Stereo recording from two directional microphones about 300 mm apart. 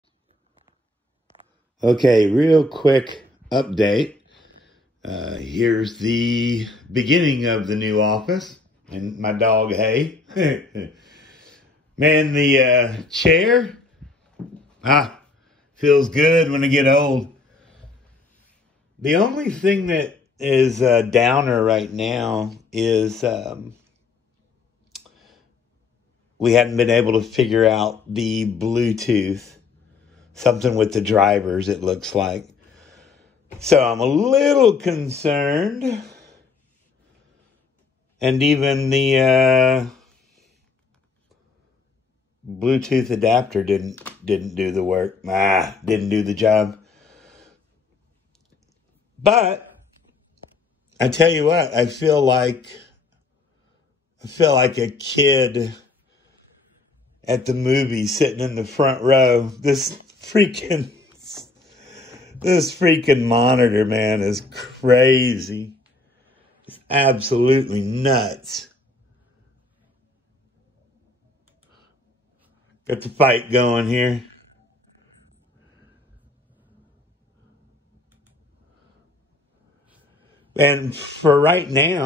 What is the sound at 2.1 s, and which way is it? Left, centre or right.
Mantra, centre.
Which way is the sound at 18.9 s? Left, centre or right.
Centre.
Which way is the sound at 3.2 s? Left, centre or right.
Centre.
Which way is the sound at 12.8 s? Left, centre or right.
Centre.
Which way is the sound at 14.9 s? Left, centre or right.
Centre.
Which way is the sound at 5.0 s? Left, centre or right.
Centre.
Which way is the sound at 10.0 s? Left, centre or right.
Centre.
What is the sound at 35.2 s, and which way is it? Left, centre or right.
Speech, right.